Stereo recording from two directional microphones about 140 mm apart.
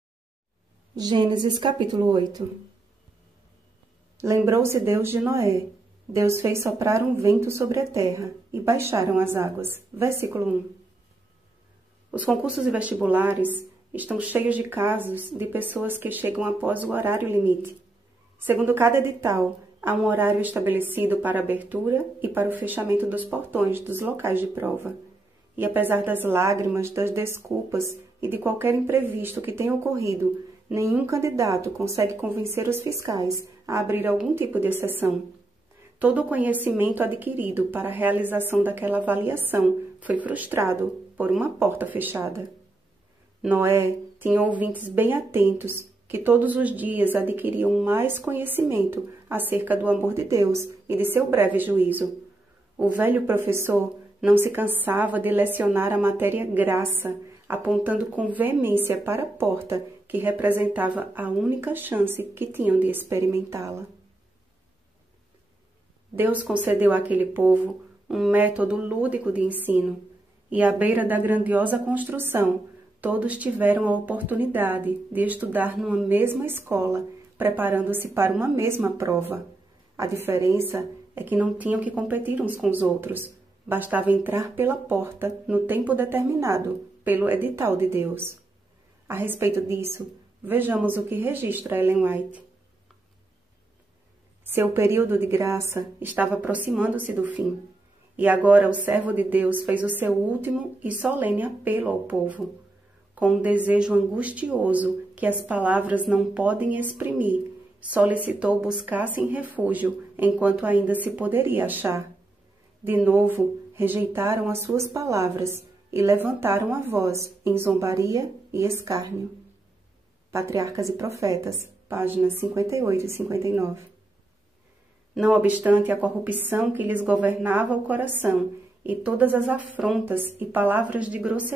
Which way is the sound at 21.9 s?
15° right (ahead or behind).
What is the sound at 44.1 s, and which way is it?
A woman's voice, 10° right (ahead or behind).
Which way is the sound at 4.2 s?
20° right (ahead or behind).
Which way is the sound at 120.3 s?
20° right (ahead or behind).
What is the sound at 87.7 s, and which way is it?
Speech, 15° right (ahead or behind).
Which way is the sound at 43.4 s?
15° right (ahead or behind).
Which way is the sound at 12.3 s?
5° right (ahead or behind).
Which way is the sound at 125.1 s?
10° right (ahead or behind).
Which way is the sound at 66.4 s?
10° right (ahead or behind).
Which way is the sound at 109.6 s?
10° right (ahead or behind).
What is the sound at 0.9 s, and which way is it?
A woman's voice, 30° right (ahead or behind).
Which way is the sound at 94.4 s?
15° right (ahead or behind).